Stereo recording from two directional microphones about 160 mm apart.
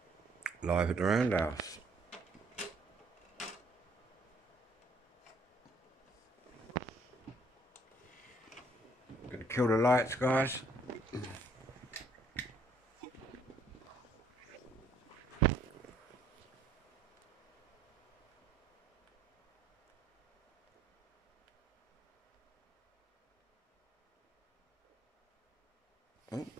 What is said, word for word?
Live at the Roundhouse. Gonna kill the lights, guys. Oh.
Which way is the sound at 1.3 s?
20° left (ahead or behind).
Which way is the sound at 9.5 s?
15° left (ahead or behind).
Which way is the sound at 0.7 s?
5° right (ahead or behind).